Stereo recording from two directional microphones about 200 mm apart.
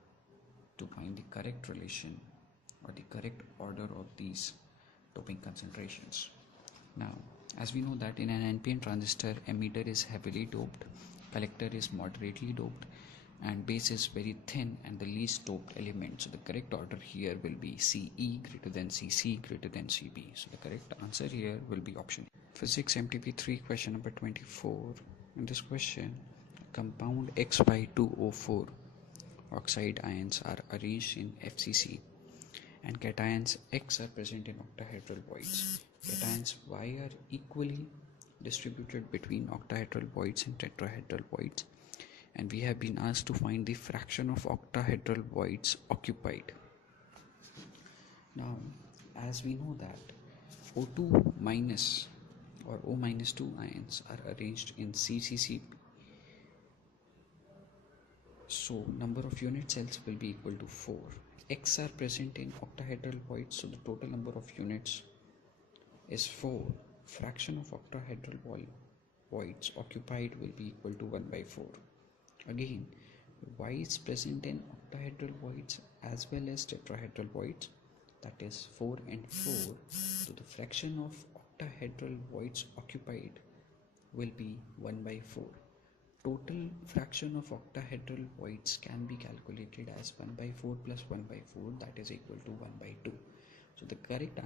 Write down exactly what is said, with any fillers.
To find the correct relation or the correct order of these doping concentrations. Now, as we know that in an N P N transistor, emitter is heavily doped, collector is moderately doped, and base is very thin and the least doped element. So the correct order here will be C E greater than C C greater than C B. So the correct answer here will be option A. Physics M T P three, question number twenty-four. In this question, compound X Y two O four oxide ions are arranged in F C C and cations X are present in octahedral voids. Cations Y are equally distributed between octahedral voids and tetrahedral voids, and we have been asked to find the fraction of octahedral voids occupied. Now, as we know that O two minus or O minus two ions are arranged in C C C P, so number of unit cells will be equal to four. X are present in octahedral voids, so the total number of units is four. Fraction of octahedral voids occupied will be equal to one by four. Again, Y is present in octahedral voids as well as tetrahedral voids, that is four and four, so the fraction of octahedral voids occupied will be one by four. Total fraction of octahedral voids can be calculated as one by four plus one by four, that is equal to one by two. So the correct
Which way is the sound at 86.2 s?
45° left (ahead or behind).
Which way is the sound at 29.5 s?
45° left (ahead or behind).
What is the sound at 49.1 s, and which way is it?
Speech, 35° left (ahead or behind).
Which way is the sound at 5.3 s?
45° left (ahead or behind).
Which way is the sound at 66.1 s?
35° left (ahead or behind).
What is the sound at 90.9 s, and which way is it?
Speech, 45° left (ahead or behind).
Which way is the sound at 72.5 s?
40° left (ahead or behind).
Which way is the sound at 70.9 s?
40° left (ahead or behind).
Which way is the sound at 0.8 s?
40° left (ahead or behind).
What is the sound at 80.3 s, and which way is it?
Speech, 35° left (ahead or behind).